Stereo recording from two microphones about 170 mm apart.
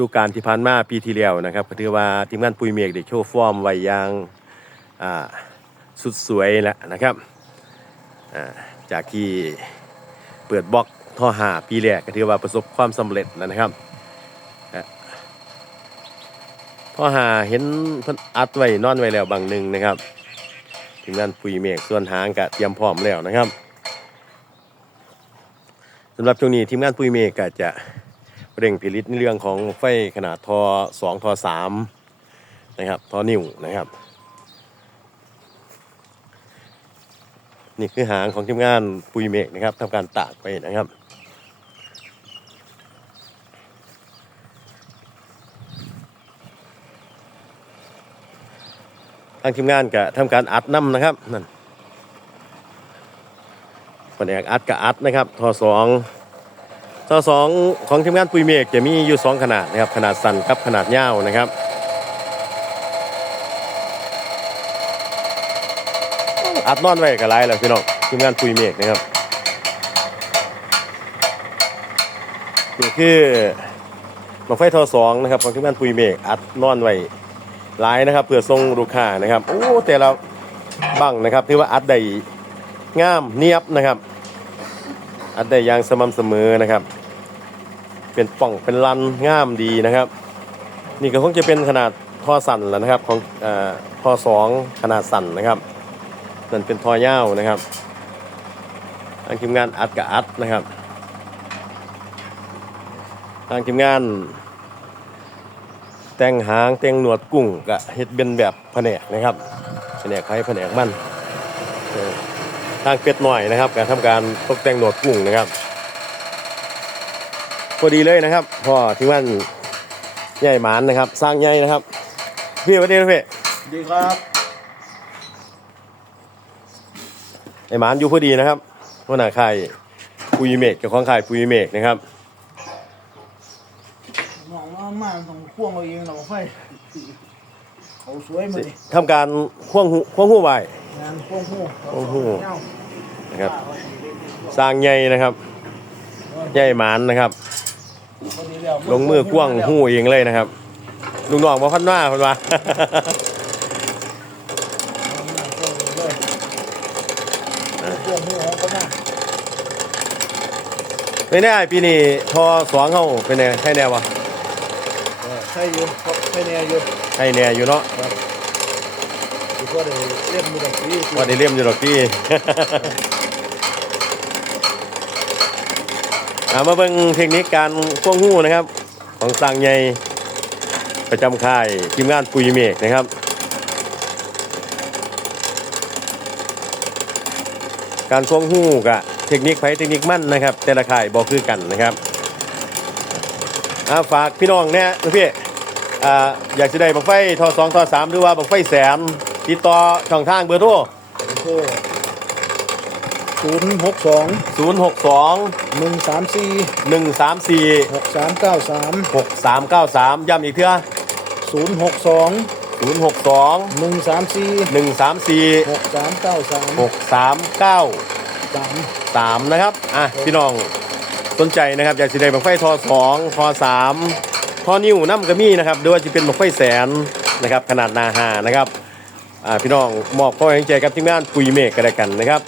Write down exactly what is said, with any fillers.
ฤดูกาลที่ผ่านมาปีที่แล้วนะครับก็ถือว่าทีมงานปุยเมฆได้โชว์ฟอร์มไว้อย่างสุดสวยแล้วนะครับจากที่เปิดบล็อกท่อหาปีแรกก็ถือว่าประสบความสำเร็จแล้วนะครับท่อหาเห็นเพิ่นอัดไว้นอนไว้แล้วบางหนึ่งนะครับทีมงานปุยเมฆส่วนหางก็เตรียมพร้อมแล้วนะครับสำหรับช่วงนี้ทีมงานปุยเมฆก็จะเร่งผลิตในเรื่องของไฟขนาดทอสองทอสามนะครับทอนิ้วนะครับนี่คือหางของทีมงานปุยเมฆนะครับทำการตากไปนะครับทางทีมงานก็ทำการอัดน้ำนะครับนั่นแผนกอัดกับอัดนะครับทอสองทอสองของทีมงานปุยเมฆจะมีอยู่สองขนาดนะครับขนาดสั้นกับขนาดยาวนะครับอัดนอนไว้กับไรแล้วพี่น้องทีมงานปุยเมฆนะครับนี่คือบั้งไฟทอสองนะครับของทีมงานปุยเมฆอัดนอนไว้หลายนะครับเพื่อส่งลูกค้านะครับโอ้แต่ละบั้งนะครับที่ว่าอัดได้งามเนียบนะครับอัดได้อย่างสม่ำเสมอนะครับเป็นป่องเป็นลันงามดีนะครับนี่ก็คงจะเป็นขนาดท่อสั่นแล้วนะครับของอ่าท่อสองขนาดสั่นนะครับนั่นเป็นท่อยาวนะครับทางทีมงานอัดกับอัดนะครับทางทีมงานแต่งหางแต่งหนวดกุ้งกับเฮ็ดเป็นแบบแผนกนะครับแผนกไข่แผนกมันทางเป็ดหน่อยนะครับการทำการตกแต่งหนวดกุ้งนะครับพอดีเลยนะครับพอทีมงานใหญ่หมานนะครับสร้างใหญ่นะครับพี่สวัสดีครับพี่ดีครับไอ้หมานอยู่พอดีนะครับหัวหน้าค่ายปุยเมฆกับของค่ายปุยเมฆนะครับหนองน้ำมันต้องพ่วงเอาเองหนองไฟเขาสวยมั้ยทำการพ่วงพ่วงหู้ไว้งานพ่วงหู้พ่วงหู้นะครับสร้างใหญ่นะครับใหญ่หมานนะครับลงมือกว้างหู้เองเลยนะครับลุงน้องมาพันหน้าพันว่าไม่แน่ปีนี้ทอสองเข้าเป็นไงใช่แน่วะใช่อยู่ใช่แน่อยู่ใช่แน่อยู่เนาะพอได้เลี่ยมอยู่ดอกพี่พอได้เลี่ยมอยู่ดอกพี่มาเบิ่งเทคนิคการควงหู้นะครับของสร้างใหญ่ประจำค่ายทีมงานปุยเมฆนะครับการควงหู้กับเทคนิคไฟเทคนิคมั่นนะครับแต่ละค่ายบอกคือกันนะครับฝากพี่น้องเนี่ยนะพี่อยากจะได้บั้งไฟทอสองทอสามหรือว่าบั้งไฟแสนติดต่อช่องทางเบอร์โทรศูนย์หกสองศูนย์หกสองหนึ่งสามสี่หนึ่งสามสี่หกสามเก้าสามหกสามเก้าสามย้ำอีกเท่าศูนย์หกสองศูนย์หกสองหนึ่งสามสี่หนึ่งสามสี่หกสามเก้าสามหกสามเก้าสามสามนะครับอ่ะพี่น้องสนใจนะครับอยากจะได้บั้งไฟทอสองทอสามทอนิ้วน้ำกระมี่นะครับด้วยจะเป็นบั้งไฟแสนนะครับขนาดนาหานะครับอ่าพี่น้องมอบข้อแห่งใจกับทีมงานปุยเมฆกันแล้วกันนะครับ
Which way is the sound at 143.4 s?
5° left (ahead or behind).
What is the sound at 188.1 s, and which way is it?
Speech, 5° left (ahead or behind).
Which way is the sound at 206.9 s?
5° left (ahead or behind).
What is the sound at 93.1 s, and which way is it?
Speech, centre (ahead or behind).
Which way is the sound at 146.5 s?
Centre (ahead or behind).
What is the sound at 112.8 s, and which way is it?
Speech, centre (ahead or behind).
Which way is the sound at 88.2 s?
Centre (ahead or behind).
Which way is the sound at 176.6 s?
5° left (ahead or behind).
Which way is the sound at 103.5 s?
5° left (ahead or behind).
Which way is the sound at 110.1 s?
Centre (ahead or behind).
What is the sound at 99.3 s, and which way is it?
Speech, centre (ahead or behind).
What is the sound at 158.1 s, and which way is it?
Sewing machine, 25° right (ahead or behind).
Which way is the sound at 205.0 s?
5° left (ahead or behind).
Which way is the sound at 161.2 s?
Centre (ahead or behind).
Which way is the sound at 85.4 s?
Centre (ahead or behind).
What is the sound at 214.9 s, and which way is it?
Speech, 5° left (ahead or behind).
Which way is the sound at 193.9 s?
5° left (ahead or behind).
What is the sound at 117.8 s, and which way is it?
Speech, 20° left (ahead or behind).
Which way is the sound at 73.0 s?
10° left (ahead or behind).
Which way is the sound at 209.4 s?
5° left (ahead or behind).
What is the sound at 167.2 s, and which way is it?
Speech, 5° left (ahead or behind).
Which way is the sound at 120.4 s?
20° left (ahead or behind).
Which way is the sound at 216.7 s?
5° left (ahead or behind).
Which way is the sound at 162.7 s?
15° left (ahead or behind).